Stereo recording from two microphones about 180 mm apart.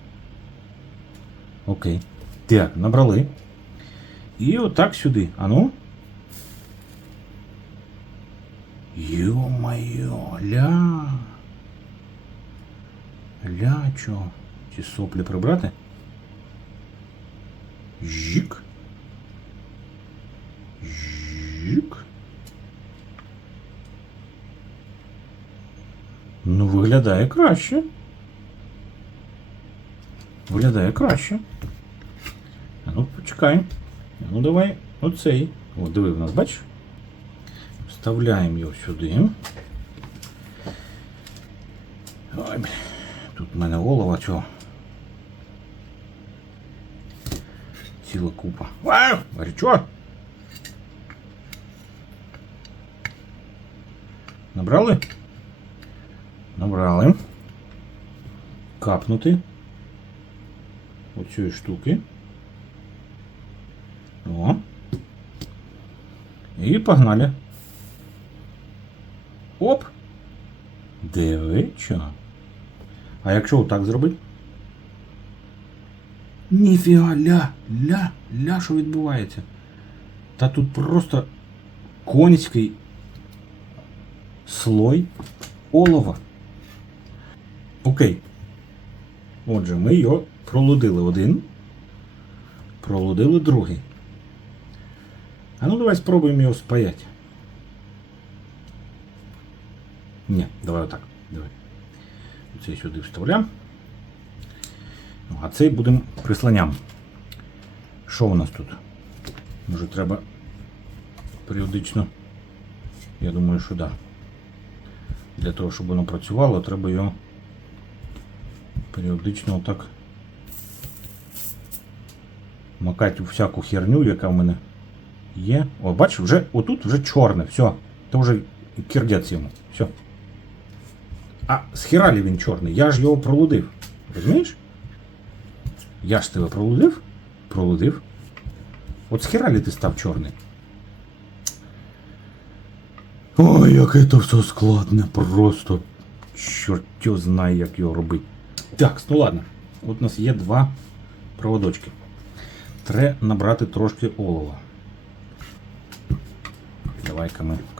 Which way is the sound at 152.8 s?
20° left (ahead or behind).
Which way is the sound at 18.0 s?
20° left (ahead or behind).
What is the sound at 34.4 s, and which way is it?
Speech, 35° left (ahead or behind).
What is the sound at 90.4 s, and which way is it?
Speech, 30° left (ahead or behind).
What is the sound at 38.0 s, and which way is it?
Speech, 25° left (ahead or behind).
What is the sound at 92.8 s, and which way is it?
Speech, 30° left (ahead or behind).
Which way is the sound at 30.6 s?
20° left (ahead or behind).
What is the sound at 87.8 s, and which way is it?
Speech, 20° left (ahead or behind).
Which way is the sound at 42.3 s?
25° left (ahead or behind).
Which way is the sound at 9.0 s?
20° left (ahead or behind).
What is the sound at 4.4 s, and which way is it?
Speech, 20° left (ahead or behind).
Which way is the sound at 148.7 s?
30° left (ahead or behind).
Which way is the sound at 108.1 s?
20° left (ahead or behind).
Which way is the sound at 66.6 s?
25° left (ahead or behind).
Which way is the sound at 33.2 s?
25° left (ahead or behind).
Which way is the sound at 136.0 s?
25° left (ahead or behind).